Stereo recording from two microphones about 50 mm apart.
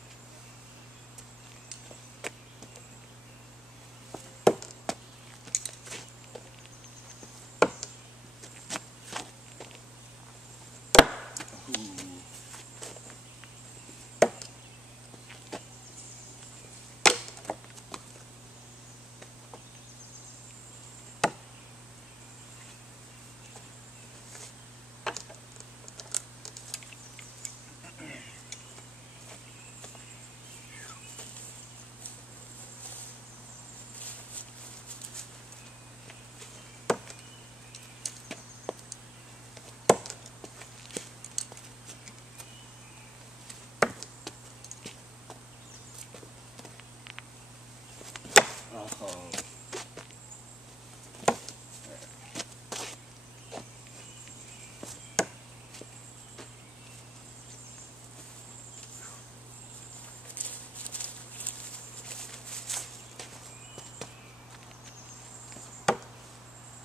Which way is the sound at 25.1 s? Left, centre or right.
Centre.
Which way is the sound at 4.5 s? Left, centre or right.
Centre.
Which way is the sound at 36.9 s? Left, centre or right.
Centre.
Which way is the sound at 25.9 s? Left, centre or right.
Centre.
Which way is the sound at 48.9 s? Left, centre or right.
Centre.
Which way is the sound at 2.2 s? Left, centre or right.
Centre.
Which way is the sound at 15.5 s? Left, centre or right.
Centre.